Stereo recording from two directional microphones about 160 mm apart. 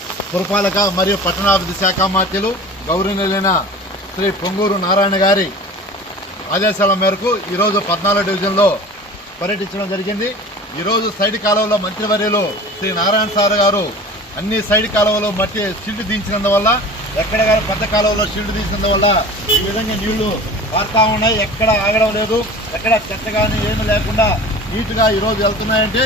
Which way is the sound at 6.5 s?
15° left (ahead or behind).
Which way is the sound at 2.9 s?
25° left (ahead or behind).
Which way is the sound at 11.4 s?
20° left (ahead or behind).